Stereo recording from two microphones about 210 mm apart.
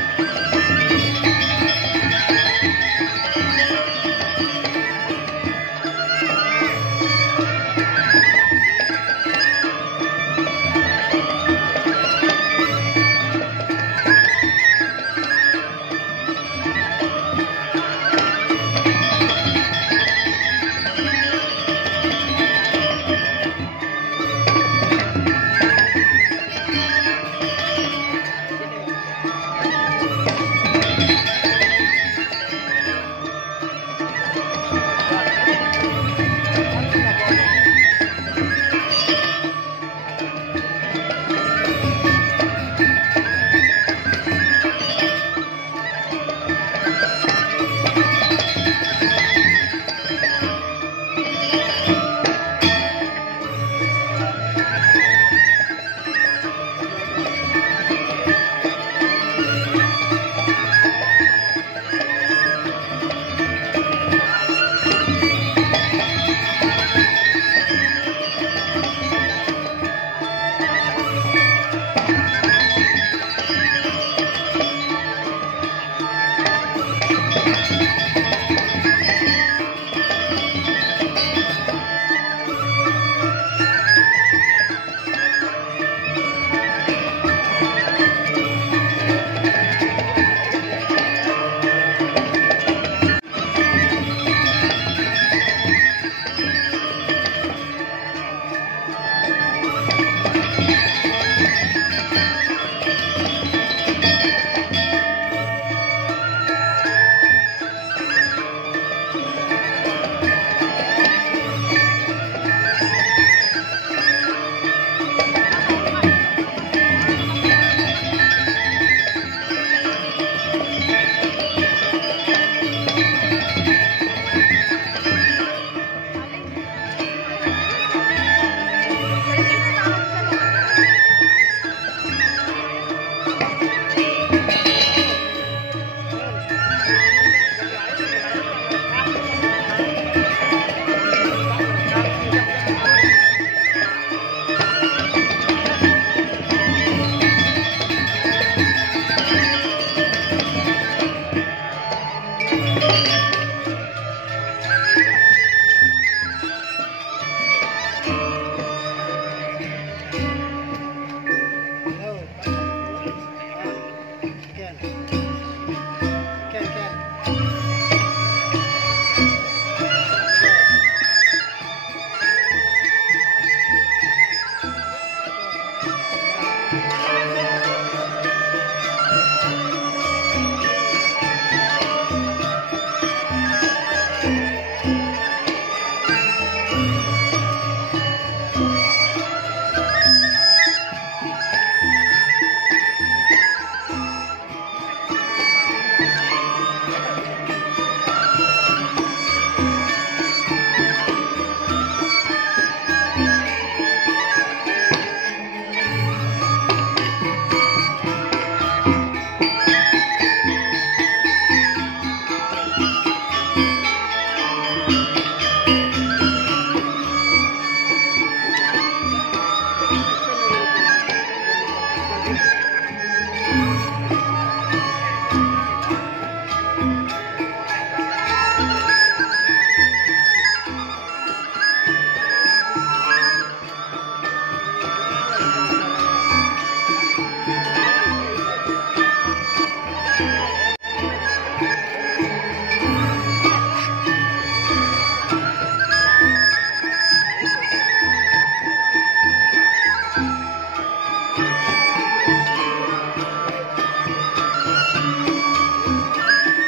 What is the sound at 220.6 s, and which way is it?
Bagpipes, 75° left (ahead or behind).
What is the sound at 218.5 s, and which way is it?
Music, 75° left (ahead or behind).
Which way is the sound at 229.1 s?
75° left (ahead or behind).